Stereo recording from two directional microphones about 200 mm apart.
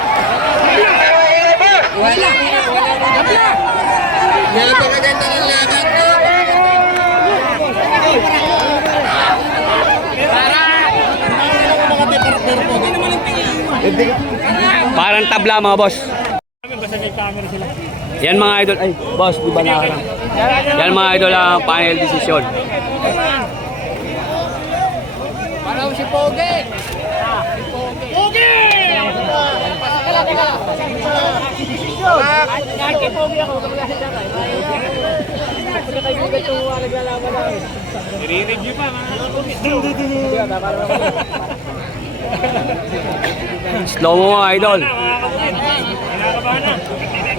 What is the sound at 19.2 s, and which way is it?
A man's voice, 25° left (ahead or behind).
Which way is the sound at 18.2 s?
5° left (ahead or behind).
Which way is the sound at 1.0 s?
50° right (ahead or behind).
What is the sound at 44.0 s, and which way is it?
Speech, 10° left (ahead or behind).